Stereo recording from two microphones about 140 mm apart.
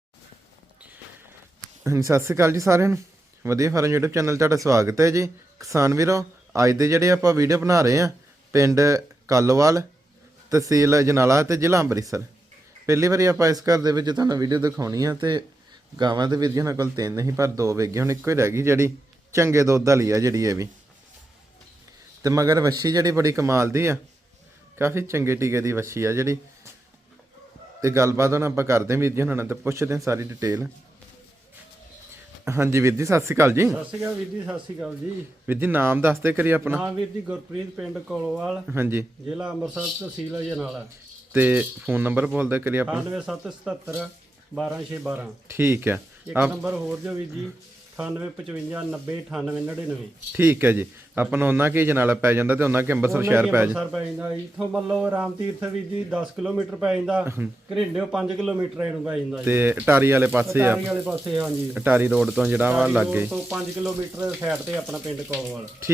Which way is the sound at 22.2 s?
25° right (ahead or behind).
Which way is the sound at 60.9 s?
5° right (ahead or behind).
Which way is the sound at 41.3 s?
15° right (ahead or behind).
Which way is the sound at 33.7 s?
5° right (ahead or behind).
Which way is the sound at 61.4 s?
15° right (ahead or behind).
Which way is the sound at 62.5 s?
10° right (ahead or behind).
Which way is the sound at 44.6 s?
5° right (ahead or behind).